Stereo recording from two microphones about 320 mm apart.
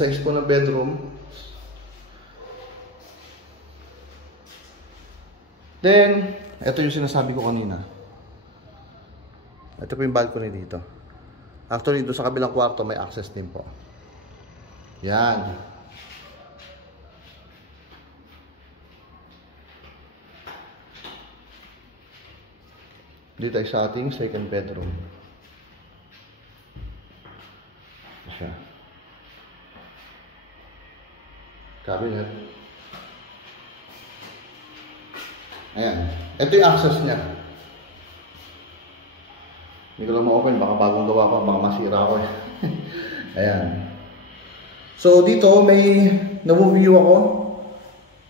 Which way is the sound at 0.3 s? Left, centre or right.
Right.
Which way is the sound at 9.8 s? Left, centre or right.
Centre.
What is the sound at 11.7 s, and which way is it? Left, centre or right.
Speech, centre.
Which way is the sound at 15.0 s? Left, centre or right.
Centre.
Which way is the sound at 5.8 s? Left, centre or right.
Centre.